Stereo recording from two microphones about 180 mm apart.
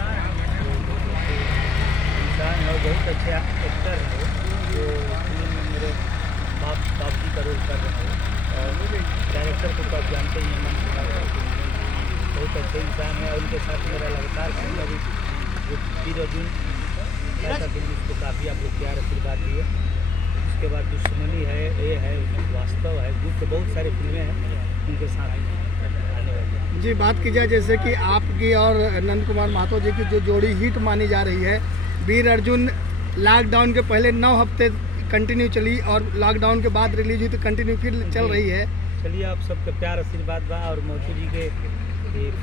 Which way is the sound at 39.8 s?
10° right (ahead or behind).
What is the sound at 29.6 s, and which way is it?
Speech, 70° right (ahead or behind).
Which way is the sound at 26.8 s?
90° right.